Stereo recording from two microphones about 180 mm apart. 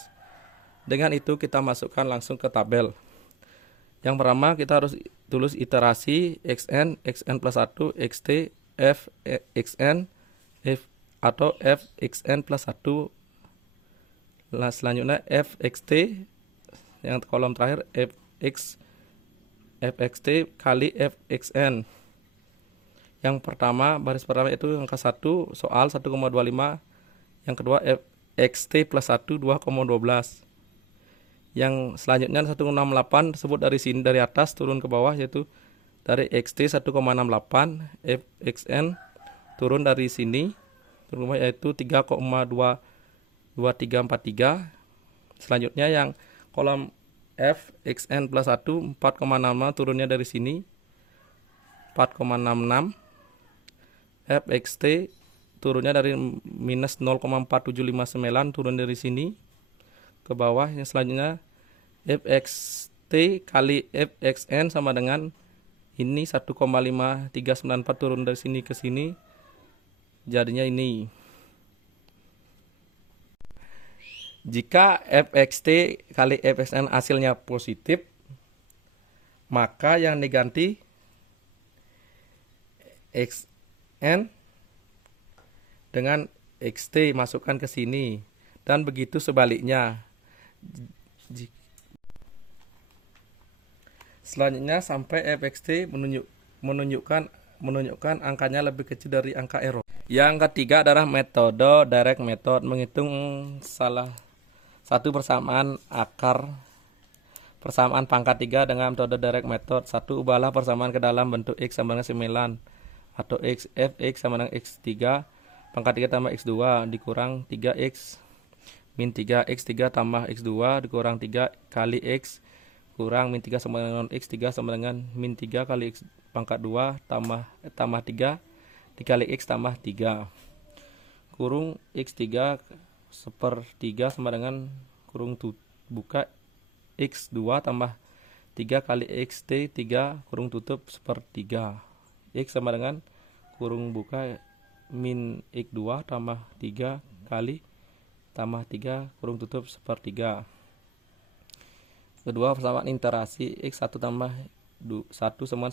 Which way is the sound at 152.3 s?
35° right (ahead or behind).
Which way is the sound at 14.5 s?
45° right (ahead or behind).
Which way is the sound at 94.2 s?
50° right (ahead or behind).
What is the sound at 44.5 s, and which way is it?
A man's voice, 45° right (ahead or behind).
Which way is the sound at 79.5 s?
45° right (ahead or behind).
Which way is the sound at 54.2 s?
50° right (ahead or behind).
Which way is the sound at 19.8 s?
45° right (ahead or behind).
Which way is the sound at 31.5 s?
45° right (ahead or behind).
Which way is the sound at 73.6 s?
45° right (ahead or behind).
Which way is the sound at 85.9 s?
50° right (ahead or behind).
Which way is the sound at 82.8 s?
50° right (ahead or behind).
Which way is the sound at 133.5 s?
35° right (ahead or behind).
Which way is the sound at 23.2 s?
45° right (ahead or behind).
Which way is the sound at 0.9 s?
45° right (ahead or behind).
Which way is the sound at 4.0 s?
45° right (ahead or behind).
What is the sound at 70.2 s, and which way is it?
Speech, 45° right (ahead or behind).